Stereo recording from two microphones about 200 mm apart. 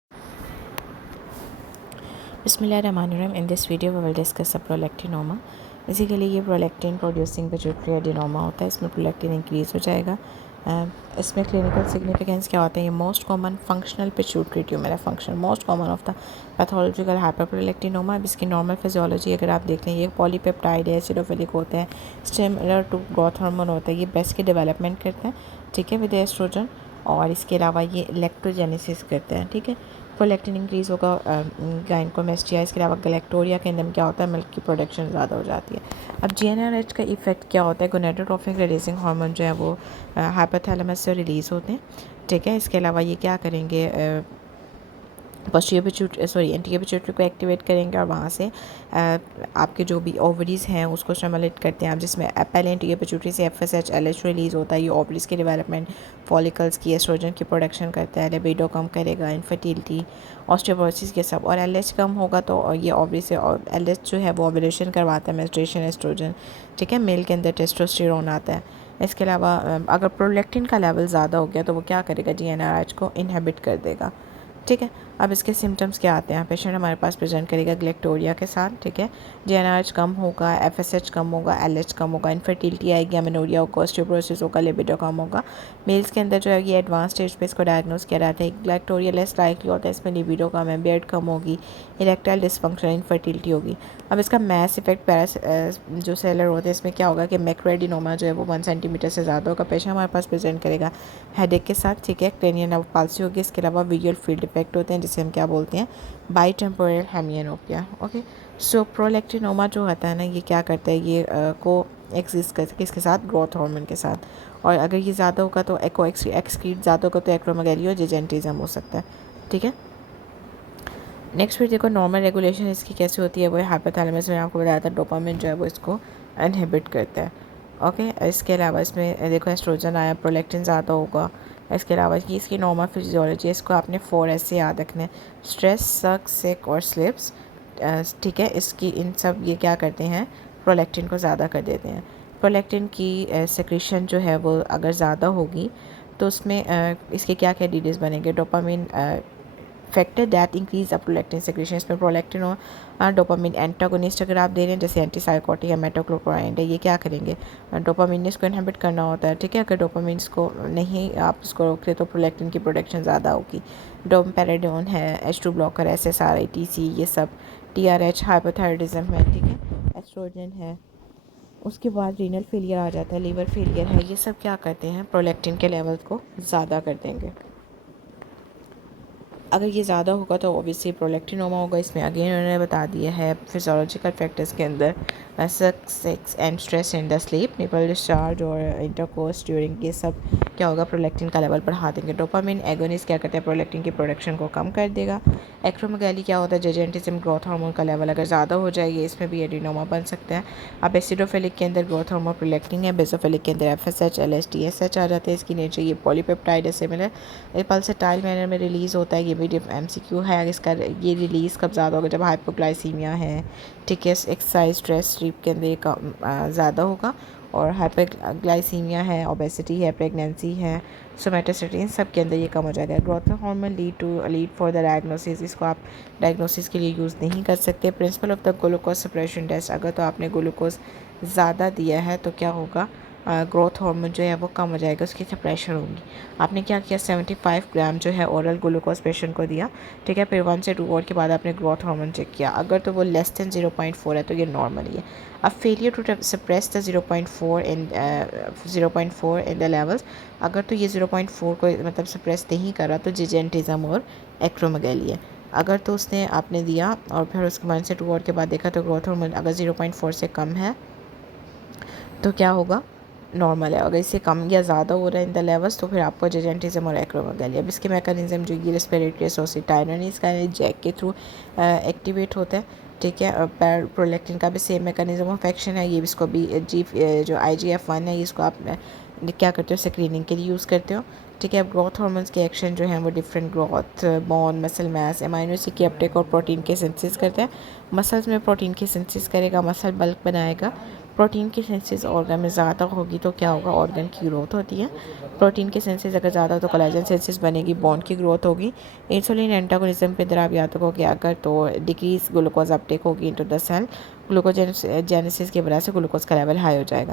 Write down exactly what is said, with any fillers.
Bismillahirrahmanirrahim. In this video we will discuss a prolactinoma. Basically ये prolactin producing pituitary adenoma होता है। इसमें prolactin increase हो जाएगा। इसमें क्लिनिकल सिग्निफिकेंस क्या होता है? ये most common functional pituitary tumour है। Function most common of the pathological हाइपरप्रोलैक्टिनोमा। अब इसकी नॉर्मल फिजियोलॉजी अगर आप देख लें, ये पॉलीपेप्टाइड है, एसिडोफिलिक होते हैं, स्टिमुलर टू ग्रोथ हार्मोन होता है, ये ब्रेस्ट की डेवलपमेंट करते हैं, ठीक है, विद एस्ट्रोजन। और इसके अलावा ये इलेक्ट्रोजेनेसिस करते हैं, ठीक है। प्रोलैक्टिन इंक्रीज़ होगा गायनेकोमेस्टिया। इसके अलावा गैलेक्टोरिया के अंदर क्या होता है? मिल्क की प्रोडक्शन ज़्यादा हो जाती है। अब जी एन आर एच का इफेक्ट क्या होता है? गोनेडोट्रोपिक रिलीजिंग हार्मोन जो है वो हाइपोथैलेमस से रिलीज़ होते हैं, ठीक है। इसके अलावा ये क्या करेंगे? Posterior pituitary sorry anterior pituitary को एक्टिवेट करेंगे और वहाँ से आ, आपके जो भी ओवरीज़ हैं उसको स्टिमुलेट करते हैं आप, जिसमें पहले एंटीरियर पिट्यूटरी से F S H L H release होता है। ये ओवरीज़ की डेवलपमेंट, फॉलिकल्स की, एस्ट्रोजन की प्रोडक्शन करता है, लिबिडो कम करेगा, इनफर्टिलिटी, ऑस्टियोपोरोसिस के सब। और एल एच कम होगा तो ये ओवरी से एल एच जो है वो ओव्यूलेशन करवाता है, मेंस्ट्रुएशन, एस्ट्रोजन, ठीक है। मेल के अंदर टेस्टोस्टेरोन आता है। इसके अलावा अगर प्रोलैक्टिन का लेवल ज़्यादा हो गया तो वो क्या करेगा? जी एन आर एच को इनहिबिट कर देगा, ठीक है। अब इसके सिम्टम्स क्या आते हैं? पेशेंट हमारे पास प्रेजेंट करेगा गैलेक्टोरिया के साथ, ठीक है। जी एन आर एच कम होगा, एफ एस एच कम होगा, एल एच कम होगा, इनफर्टिलिटी आएगी, अमेनोरिया होगा, ऑस्टियोपोरोसिस होगा, लिबिडो कम होगा। मेल्स के अंदर जो है ये एडवांस स्टेज पे इसको डायग्नोस किया जाता है। गैलेक्टोरिया लेस लाइकली होता है, इसमें लिबिडो कम है, बेड कम होगी, इरेक्टाइल डिसफंक्शन, इनफर्टिलिटी होगी। अब इसका मैस इफेक्ट पैरास जो सेलर होते हैं, इसमें क्या होगा कि मैक्रोएडिनोमा जो है वो वन सेंटीमीटर से ज़्यादा होगा। पेशेंट हमारे पास प्रेजेंट करेगा हेडेक के साथ, ठीक है। क्रेनियल पाल्सी होगी। इसके अलावा विजुअल फील्ड इफेक्ट होते हैं जिसे हम क्या बोलते हैं? By temporal हेमियानोपिया, okay. So prolactinoma जो होता है ना, ये क्या करता है? ये आ, को एक्सिस्ट करता है किसके साथ? ग्रोथ हार्मोन के साथ। और अगर ये ज़्यादा होगा तो एको एक्सक्रीट ज़्यादा होगा तो एक्रोमेगैलिया जिजेंटिज्म हो सकता है, ठीक है। नेक्स्ट फिर देखो नॉर्मल रेगुलेशन इसकी कैसे होती है? वो हाइपोथैलेमस में आपको बताया था, डोपामिन जो है वो इसको इनहिबिट करता है, ओके। इसके अलावा इसमें देखो एस्ट्रोजन आया, प्रोलैक्टिन ज़्यादा होगा। इसके अलावा की इसकी नॉर्मल फिजियोलॉजी, इसको आपने फोर ऐसे याद रखना है: स्ट्रेस, सक, सिक और स्लिप्स, ठीक है। इसकी इन सब ये क्या करते हैं? प्रोलैक्टिन को ज़्यादा कर देते हैं। प्रोलैक्टिन की सेक्रेशन जो है वो अगर ज़्यादा होगी तो उसमें आ, इसके क्या क्या डीडीज बनेंगे? Dopamine factor that increase the prolactin secretion. इसमें प्रोलैक्टिन और डोपामिन एंटागोनिस्ट अगर आप दे रहे हैं, जैसे एंटीसाइकोटिक या मेटोक्लोप्राइड है, ये क्या करेंगे? डोपामिन इसको इनहिबिट करना होता है, ठीक है। अगर डोपामिन को नहीं आप उसको रोकते तो प्रोलैक्टिन की प्रोडक्शन ज़्यादा होगी। डोमपेराडोन है, H two blocker, S S R आई, टी सी, ये सब, टी आर एच हाइपोथायराइडिज्म है, ठीक है। एस्ट्रोजन है, उसके बाद रीनल फेलियर आ जाता है, लीवर फेलियर है, ये सब क्या करते हैं, प्रोलैक्टिन के लेवल को ज़्यादा कर देंगे। अगर ये ज़्यादा होगा तो ऑब्वियसली प्रोलैक्टिनोमा होगा। इसमें अगेन उन्होंने बता दिया है फिजियोलॉजिकल फैक्टर्स के अंदर sex and stress in the sleep, nipple discharge और इंटरकोर्स ड्यूरिंग, ये सब क्या होगा, प्रोलैक्टिन का लेवल बढ़ा देंगे। डोपामिन एगोनिस्ट क्या करते हैं, प्रोलैक्टिन की प्रोडक्शन को कम कर देगा। एक्रोमेगाली क्या होता है, जजेंटिज्म, ग्रोथ हार्मोन का लेवल अगर ज़्यादा हो जाएगी इसमें भी एडिनोमा बन सकता है। अब एसिडोफिलिक के अंदर ग्रोथ हार्मोन प्रोलैक्टिन है, बेसोफिलिक के अंदर F S H, L S T S H आ जाते हैं। इसकी नेचर ये पॉलीपेप्टाइड है, सिमिलर पल्सेटाइल मैनर में रिलीज़ होता है। ये भी एम सी क्यू है, इसका ये रिलीज़ कब ज़्यादा होगा, जब हाइपोग्लाइसीमिया है, ठीक है, एक्सरसाइज स्ट्रेस स्लीप के अंदर ज़्यादा होगा। और हाइपरग्लाइसीमिया है, ओबेसिटी है, प्रेगनेंसी है, सोमेटोसिटी, इन सब के अंदर ये कम हो जाएगा। Growth hormone lead to lead for the diagnosis, इसको आप डायग्नोसिस के लिए यूज़ नहीं कर सकते। Principle of the glucose suppression test, अगर तो आपने ग्लूकोज ज़्यादा दिया है तो क्या होगा, ग्रोथ हार्मोन जो है वो कम हो जाएगा, उसकी सप्रेशन होगी। आपने क्या किया, पचहत्तर ग्राम जो है ओरल ग्लूकोज पेशेंट को दिया, ठीक है, फिर वन से टू आवर के बाद आपने ग्रोथ हार्मोन चेक किया, अगर तो वो less than zero point four है तो ये नॉर्मल ही है। अब failure to suppress the zero point four in zero point four in the levels, अगर तो ये ज़ीरो पॉइंट फोर को मतलब सप्रेस नहीं कर रहा तो जजेंटिज्म और एक्रोमेगाली है। अगर तो उसने आपने दिया और फिर उसके वन से टू आवर के बाद देखा तो ग्रोथ हार्मोन अगर ज़ीरो पॉइंट फोर से कम है तो क्या होगा, नॉर्मल है। अगर इससे कम या ज़्यादा हो रहा है इन द लेवल्स तो फिर आपको जजेंटिज्म और एक्रोमेगाली। अब इसके मैकेनिज्म जो ये रेस्पिरेटरी एसोसिएटाइनरी, इसका जैक के थ्रू एक्टिवेट होता है, ठीक है। प्रोलैक्टिन का भी सेम मैकेनिज्म ऑफ एक्शन है, ये इसको भी जी जो आई जी एफ वन है इसको आप क्या करते हो, स्क्रीनिंग के लिए यूज़ करते हो, ठीक है। अब ग्रोथ हार्मोन्स के एक्शन जो हैं वो different growth, bone, muscle mass, amino acid की अपटेक और प्रोटीन के सिंथेसिस करते हैं। मसल्स में प्रोटीन की सिंथेसिस करेगा, मसल बल्क बनाएगा। प्रोटीन की सिंथेसिस ऑर्गन में ज़्यादा होगी तो क्या होगा, ऑर्गन की ग्रोथ होती है। प्रोटीन की सिंथेसिस अगर ज़्यादा हो तो कोलेजन सिंथेसिस बनेगी, बोन की ग्रोथ होगी। इंसुलिन एंटागोनिज्म पे अंदर आप याद रखो कि अगर तो डिक्रीज ग्लूकोज अपटेक होगी इनटू द सेल, ग्लूकोजेनेसिस की वजह से ग्लूकोज का लेवल हाई हो जाएगा।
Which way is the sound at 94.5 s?
30° right (ahead or behind).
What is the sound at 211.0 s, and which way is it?
Speech, centre (ahead or behind).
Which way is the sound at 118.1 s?
35° right (ahead or behind).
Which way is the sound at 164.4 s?
30° right (ahead or behind).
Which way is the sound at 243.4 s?
Centre (ahead or behind).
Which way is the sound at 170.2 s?
15° right (ahead or behind).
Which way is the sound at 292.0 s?
40° right (ahead or behind).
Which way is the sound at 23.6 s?
30° right (ahead or behind).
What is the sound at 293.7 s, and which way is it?
Speech, 35° right (ahead or behind).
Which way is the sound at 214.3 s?
25° right (ahead or behind).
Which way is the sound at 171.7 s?
30° right (ahead or behind).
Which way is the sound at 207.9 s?
25° right (ahead or behind).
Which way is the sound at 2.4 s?
40° right (ahead or behind).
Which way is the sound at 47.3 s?
30° right (ahead or behind).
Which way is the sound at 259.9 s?
20° right (ahead or behind).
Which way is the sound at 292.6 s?
25° right (ahead or behind).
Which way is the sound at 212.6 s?
20° right (ahead or behind).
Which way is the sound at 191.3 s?
30° right (ahead or behind).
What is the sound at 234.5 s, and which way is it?
A woman's voice, 15° right (ahead or behind).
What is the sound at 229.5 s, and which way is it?
A woman's voice, 10° right (ahead or behind).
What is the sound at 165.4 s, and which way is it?
A woman's voice, 30° right (ahead or behind).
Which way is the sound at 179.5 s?
35° right (ahead or behind).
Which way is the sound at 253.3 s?
20° right (ahead or behind).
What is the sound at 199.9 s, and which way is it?
A woman's voice, 15° right (ahead or behind).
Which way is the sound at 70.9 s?
25° right (ahead or behind).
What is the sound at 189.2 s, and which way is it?
A woman's voice, 15° right (ahead or behind).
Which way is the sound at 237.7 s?
15° right (ahead or behind).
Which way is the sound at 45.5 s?
30° right (ahead or behind).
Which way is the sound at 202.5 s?
25° right (ahead or behind).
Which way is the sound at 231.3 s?
20° right (ahead or behind).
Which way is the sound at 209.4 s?
25° right (ahead or behind).